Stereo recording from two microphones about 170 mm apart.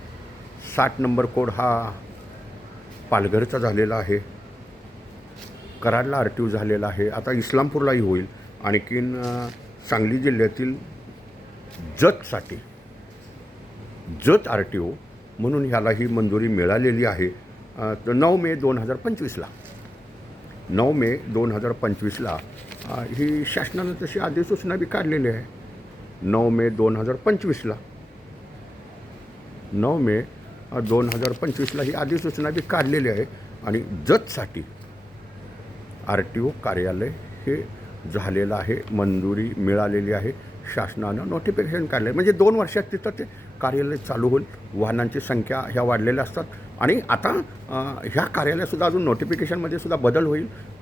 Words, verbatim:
साठ number code हा पालघरचा झालेला आहे, कराडला आर टी ओ झालेला आहे, आता इस्लामपूरलाही होईल. आणखीन सांगली जिल्ह्यातील जतसाठी जत आर टी ओ म्हणून ह्यालाही मंजुरी मिळालेली आहे. तर नऊ मे दोन हजार पंचवीसला नऊ मे दोन हजार पंचवीसला ही शासनानं तशी अधिसूचना बी काढलेली आहे. नऊ मे दोन हजार पंचवीसला नऊ मे दोन हजार पंचवीसला ही अधिसूचना बी काढलेली आहे. आणि जतसाठी आर टी ओ कार्यालय हे झालेलं आहे, मंजुरी मिळालेली आहे, शासनानं नोटिफिकेशन काढलं आहे. म्हणजे दोन वर्षात तिथं ते कार्यालय चालू होईल. वाहनांची संख्या ह्या वाढलेल्या असतात आणि आता ह्या कार्यालयासुद्धा अजून नोटिफिकेशनमध्ये सुद्धा बदल होईल.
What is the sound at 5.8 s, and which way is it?
Speech, 15° left (ahead or behind).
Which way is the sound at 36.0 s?
15° left (ahead or behind).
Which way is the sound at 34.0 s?
20° left (ahead or behind).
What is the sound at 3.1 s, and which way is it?
Speech, 15° left (ahead or behind).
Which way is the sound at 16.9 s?
20° left (ahead or behind).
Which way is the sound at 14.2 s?
10° left (ahead or behind).